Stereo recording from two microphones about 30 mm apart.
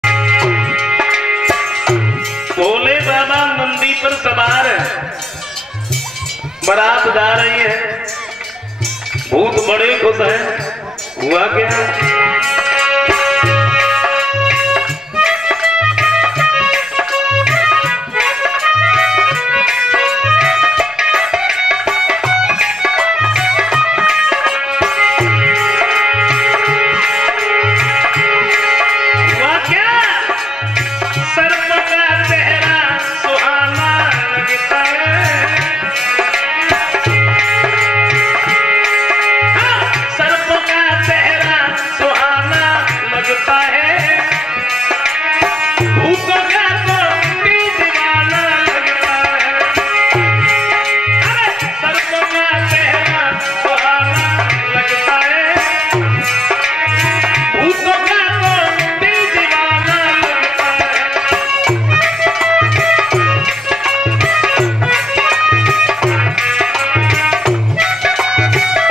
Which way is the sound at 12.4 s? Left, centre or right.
Centre.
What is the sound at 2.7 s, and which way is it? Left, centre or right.
Music, right.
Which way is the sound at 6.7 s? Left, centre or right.
Right.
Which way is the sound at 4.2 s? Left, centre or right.
Right.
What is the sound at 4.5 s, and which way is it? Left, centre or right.
Music, centre.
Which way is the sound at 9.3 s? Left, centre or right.
Right.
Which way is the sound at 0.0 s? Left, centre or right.
Right.